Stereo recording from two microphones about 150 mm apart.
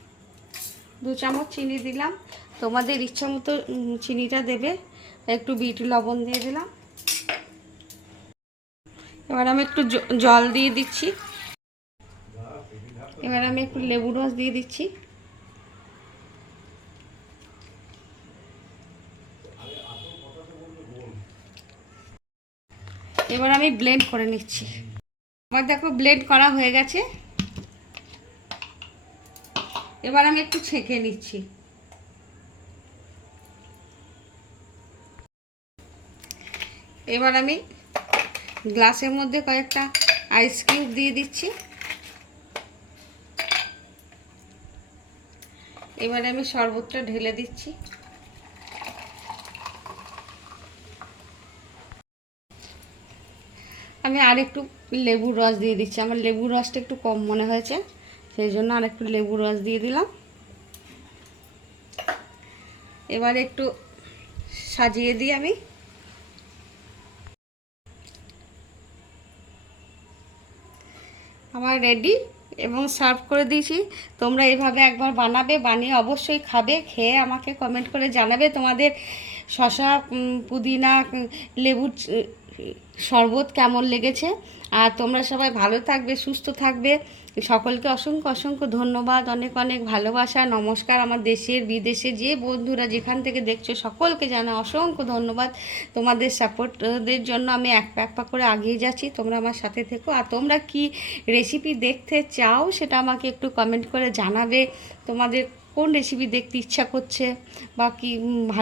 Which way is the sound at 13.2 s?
50° right (ahead or behind).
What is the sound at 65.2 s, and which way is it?
Speech, 80° right.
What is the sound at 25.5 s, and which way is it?
Speech, 75° right (ahead or behind).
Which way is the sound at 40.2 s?
65° right (ahead or behind).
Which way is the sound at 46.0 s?
90° right.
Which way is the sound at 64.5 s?
90° right.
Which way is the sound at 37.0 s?
85° right.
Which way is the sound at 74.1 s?
45° right (ahead or behind).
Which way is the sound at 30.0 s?
70° right (ahead or behind).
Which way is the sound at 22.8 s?
45° right (ahead or behind).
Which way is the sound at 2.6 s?
25° right (ahead or behind).